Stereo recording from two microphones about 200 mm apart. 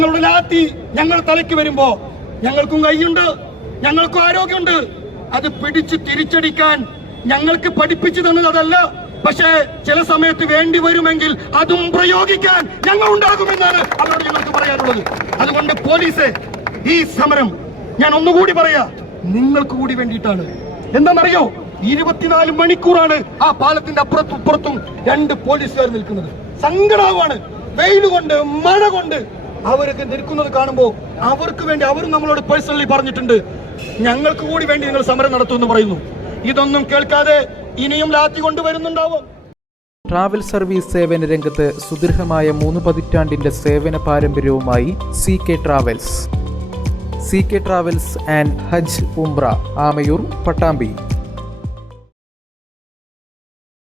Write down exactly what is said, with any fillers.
ഞങ്ങളുടെ ലാത്തി ഞങ്ങൾ തലയ്ക്ക് വരുമ്പോ ഞങ്ങൾക്കും കൈയുണ്ട്, ഞങ്ങൾക്കും ആരോഗ്യമുണ്ട്. അത് പിടിച്ച് തിരിച്ചടിക്കാൻ ഞങ്ങൾക്ക് പഠിപ്പിച്ചു തന്നത് അതല്ല. പക്ഷേ ചില സമയത്ത് വേണ്ടി വരുമെങ്കിൽ അതും പ്രയോഗിക്കാൻ ഞങ്ങൾ ഉണ്ടാകുമെന്നാണ് അവരോട് ഞങ്ങൾക്ക് പറയാനുള്ളത്. അതുകൊണ്ട് പോലീസ്, ഈ സമരം ഞാൻ ഒന്നുകൂടി പറയാ, നിങ്ങൾക്ക് കൂടി വേണ്ടിയിട്ടാണ്. എന്താണെന്നറിയോ, ഇരുപത്തിനാല് മണിക്കൂറാണ് ആ പാലത്തിന്റെ അപ്പുറത്തും ഇപ്പുറത്തും രണ്ട് പോലീസുകാർ നിൽക്കുന്നത്. സങ്കടമാണ്. വെയിൽ കൊണ്ട് മഴ കൊണ്ട് അവരൊക്കെ നിൽക്കുന്നത് കാണുമ്പോ അവർക്ക് വേണ്ടി അവരും നമ്മളോട് പേഴ്സണലി പറഞ്ഞിട്ടുണ്ട്, ഞങ്ങൾക്ക് കൂടി വേണ്ടി നിങ്ങൾ സമരം നടത്തുമെന്ന് പറയുന്നു. ഇതൊന്നും കേൾക്കാതെ ഇനിയും ലാത്തി കൊണ്ടുവരുന്നുണ്ടാവും. ട്രാവൽ സർവീസ് സേവന രംഗത്ത് സുദീർഘമായ മൂന്ന് പതിറ്റാണ്ടിന്റെ സേവന പാരമ്പര്യവുമായി C K travels. C K travels and Hajj Umrah, Amayur, Pattambi.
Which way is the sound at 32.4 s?
35° left (ahead or behind).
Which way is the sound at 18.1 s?
25° left (ahead or behind).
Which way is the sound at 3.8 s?
30° left (ahead or behind).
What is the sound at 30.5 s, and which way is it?
Speech, 25° left (ahead or behind).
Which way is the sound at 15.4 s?
25° left (ahead or behind).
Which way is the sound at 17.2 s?
25° left (ahead or behind).